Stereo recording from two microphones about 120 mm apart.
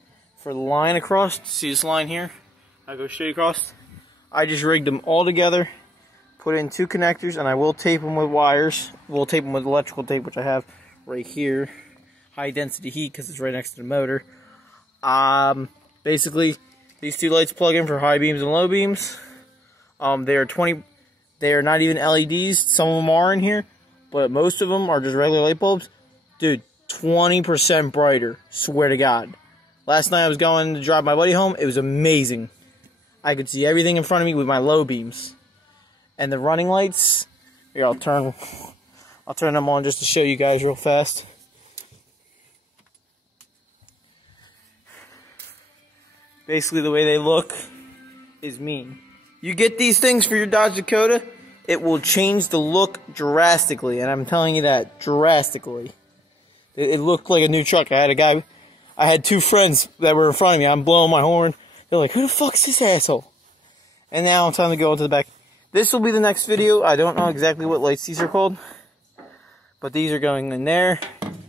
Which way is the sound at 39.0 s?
20° left (ahead or behind).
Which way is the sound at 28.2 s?
40° left (ahead or behind).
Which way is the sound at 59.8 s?
40° left (ahead or behind).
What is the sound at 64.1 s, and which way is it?
Speech, 35° left (ahead or behind).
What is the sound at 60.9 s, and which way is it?
Speech, 40° left (ahead or behind).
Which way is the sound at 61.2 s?
55° left (ahead or behind).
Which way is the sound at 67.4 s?
10° left (ahead or behind).